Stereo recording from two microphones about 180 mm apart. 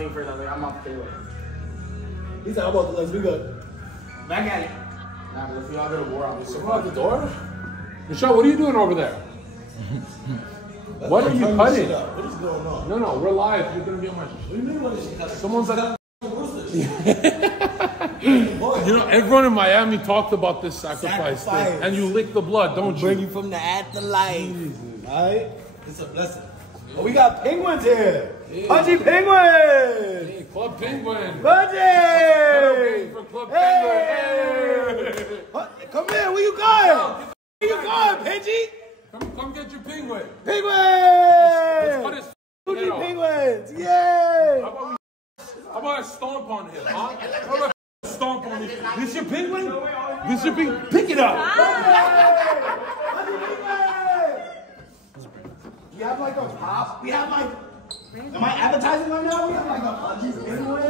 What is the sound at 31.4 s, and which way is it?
A man's voice, 5° right (ahead or behind).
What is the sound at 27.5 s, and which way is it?
A man's voice, centre (ahead or behind).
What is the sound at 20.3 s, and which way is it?
A man's voice, 5° right (ahead or behind).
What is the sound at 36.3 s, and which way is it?
Speech, 20° right (ahead or behind).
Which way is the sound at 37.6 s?
5° right (ahead or behind).